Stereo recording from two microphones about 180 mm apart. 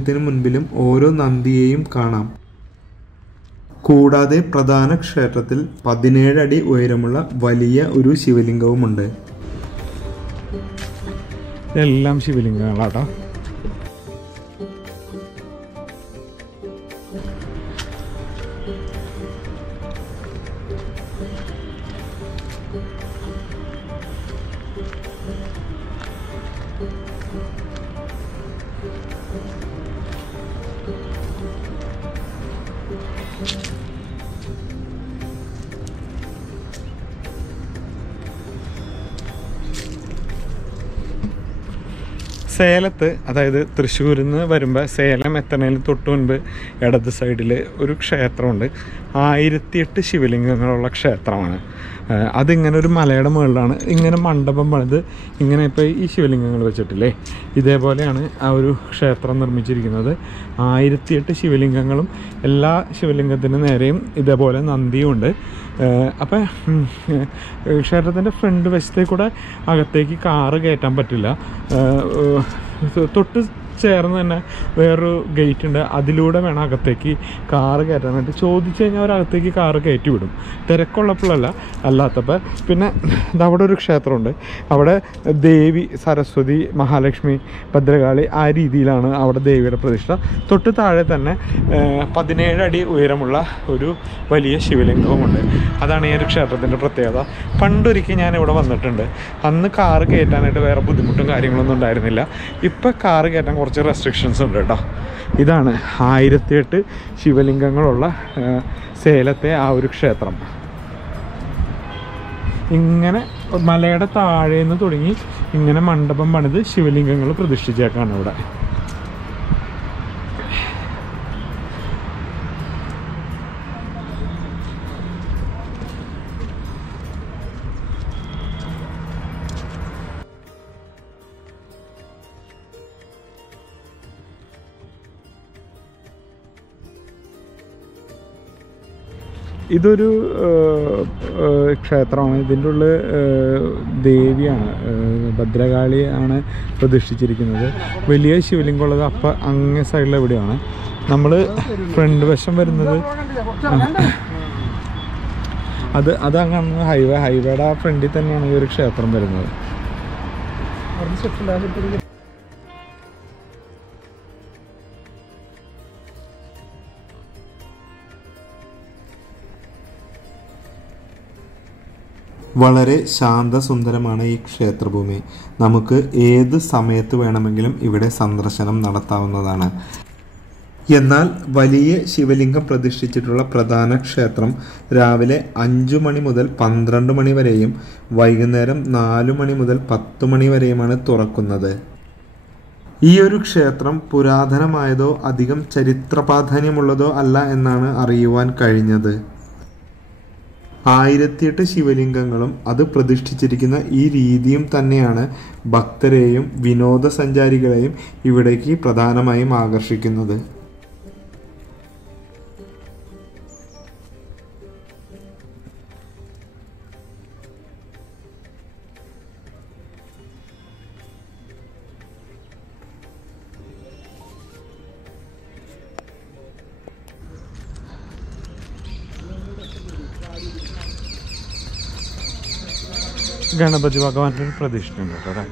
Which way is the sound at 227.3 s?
Centre (ahead or behind).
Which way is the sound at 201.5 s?
15° left (ahead or behind).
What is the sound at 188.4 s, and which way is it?
Speech, 15° left (ahead or behind).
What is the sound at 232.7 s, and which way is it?
Duck, 5° right (ahead or behind).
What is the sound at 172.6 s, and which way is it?
Speech, 20° left (ahead or behind).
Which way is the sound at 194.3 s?
15° left (ahead or behind).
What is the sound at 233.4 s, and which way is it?
Speech, centre (ahead or behind).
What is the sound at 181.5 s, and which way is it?
A man's voice, 15° left (ahead or behind).